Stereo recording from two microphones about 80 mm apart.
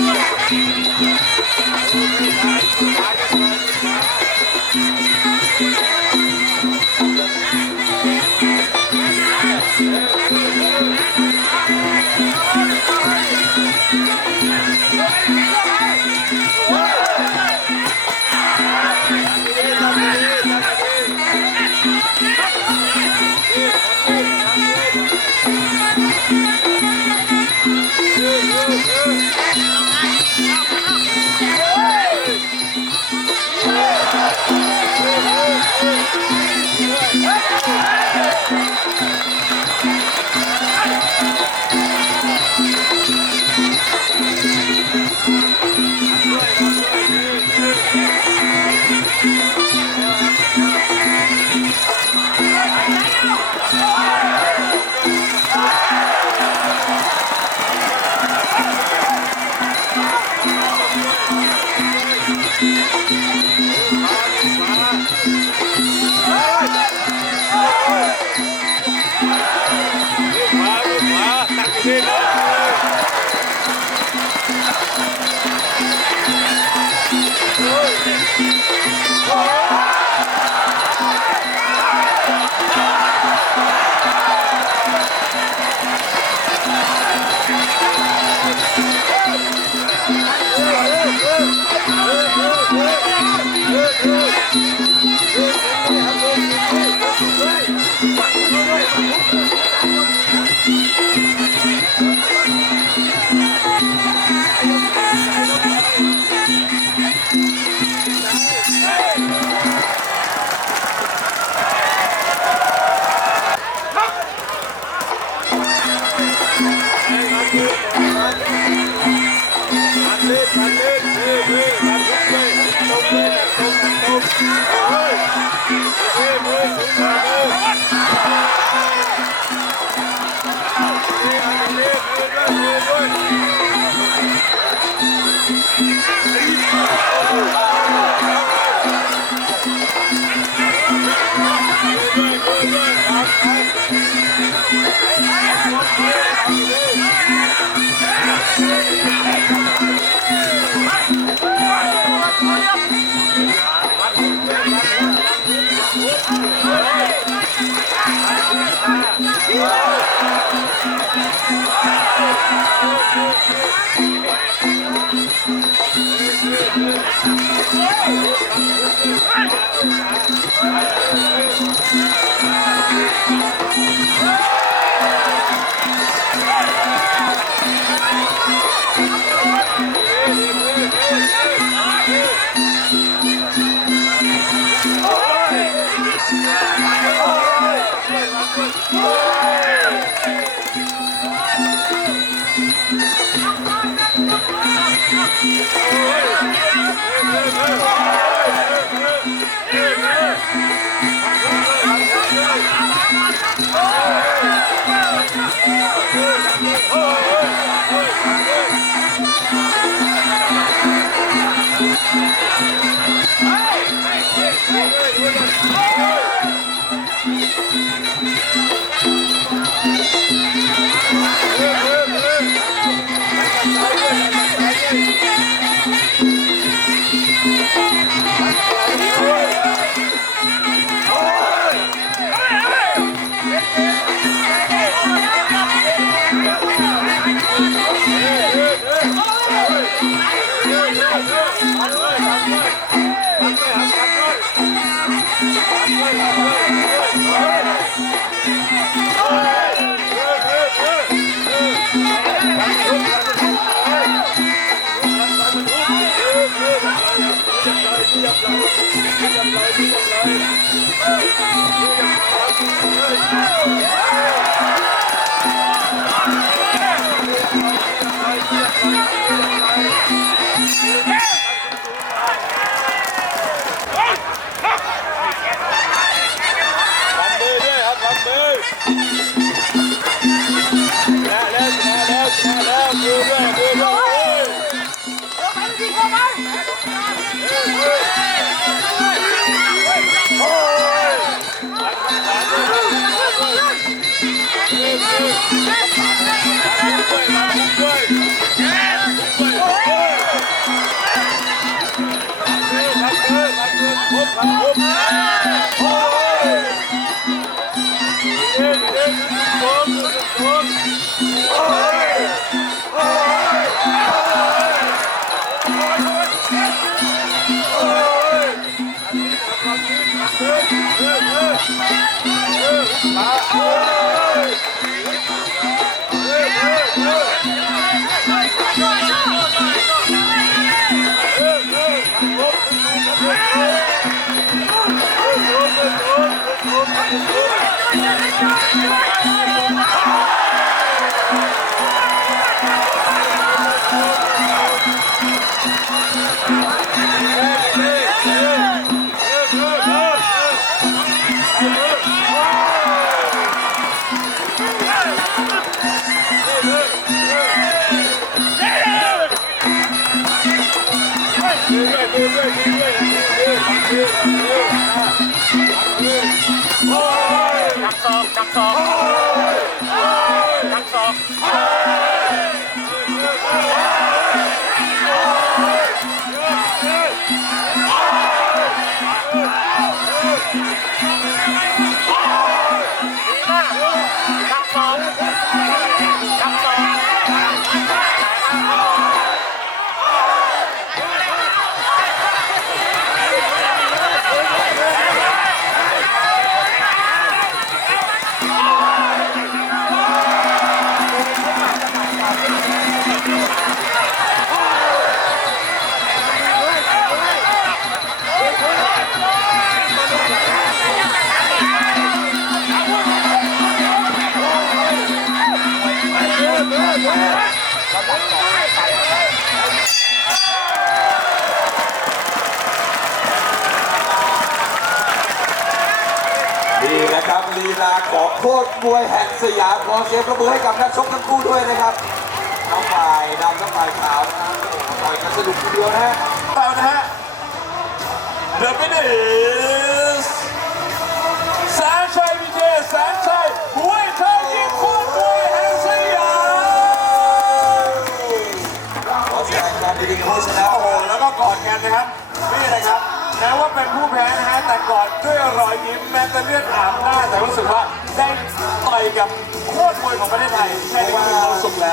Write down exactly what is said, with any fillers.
นี่นะครับลีลาของโคตรมวยแห่งสยามขอเสียงประมือให้กับนักชกทั้งคู่ด้วยนะครับทั้งฝ่ายดำทั้งฝ่ายขาวนะครับต่อยกันสนุกทีเดียวนะฮะเปล่านะฮะ The Finish แสนชัย พี เค แสนชัยมวยไทยยิ่งโคตรมวยแห่งสยามขอแสดงความยินดีกับผู้ชนะโอ้โหแล้วก็กอดกันนะครับนี่เลยครับแม้ว่าเป็นผู้แพ้นะฮะแต่กอดด้วยรอยยิ้มแม้จะเลือดอาบหน้าแต่รู้สึกว่าได้ต่อยกับโคตรมวยของประเทศไทยแค่นี้คือเราสุขแล้ว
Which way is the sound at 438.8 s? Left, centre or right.
Left.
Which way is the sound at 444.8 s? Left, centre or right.
Left.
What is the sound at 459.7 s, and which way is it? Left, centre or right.
Speech, left.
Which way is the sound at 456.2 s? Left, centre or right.
Left.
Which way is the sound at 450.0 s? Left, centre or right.
Left.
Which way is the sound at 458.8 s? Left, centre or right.
Left.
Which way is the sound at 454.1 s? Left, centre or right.
Left.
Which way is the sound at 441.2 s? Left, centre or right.
Left.